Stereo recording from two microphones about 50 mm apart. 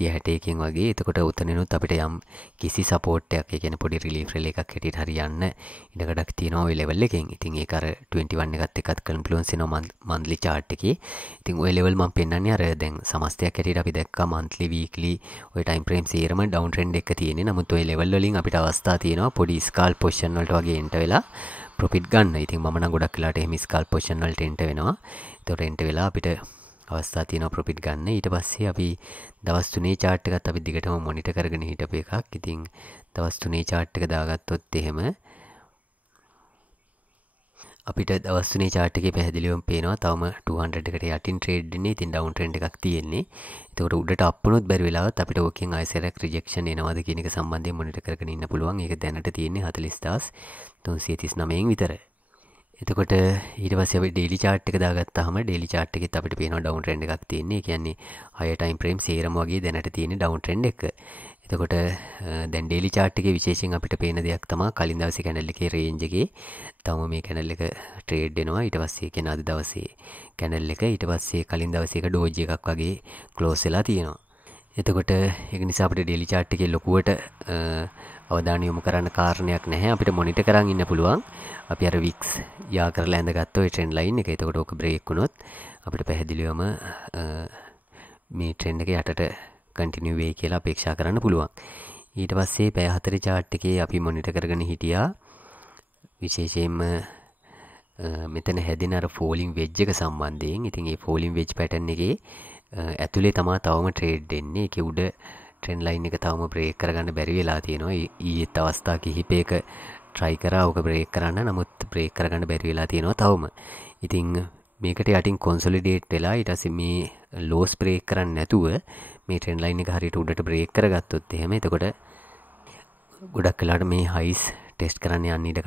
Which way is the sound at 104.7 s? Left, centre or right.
Right.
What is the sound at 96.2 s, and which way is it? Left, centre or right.
Speech, right.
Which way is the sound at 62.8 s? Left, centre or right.
Right.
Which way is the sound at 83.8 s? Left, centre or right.
Right.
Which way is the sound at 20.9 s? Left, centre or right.
Right.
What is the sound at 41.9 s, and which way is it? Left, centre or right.
Speech, right.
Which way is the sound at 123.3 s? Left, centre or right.
Right.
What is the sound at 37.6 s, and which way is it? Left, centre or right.
Speech, right.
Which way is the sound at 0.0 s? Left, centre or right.
Right.